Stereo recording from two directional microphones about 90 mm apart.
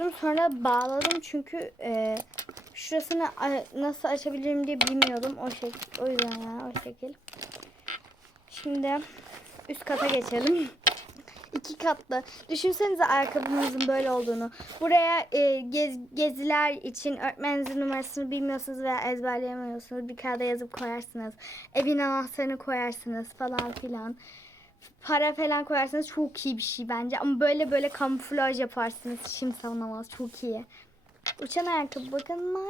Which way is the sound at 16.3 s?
30° left (ahead or behind).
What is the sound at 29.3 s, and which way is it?
A woman's voice, 40° left (ahead or behind).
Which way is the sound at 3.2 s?
10° left (ahead or behind).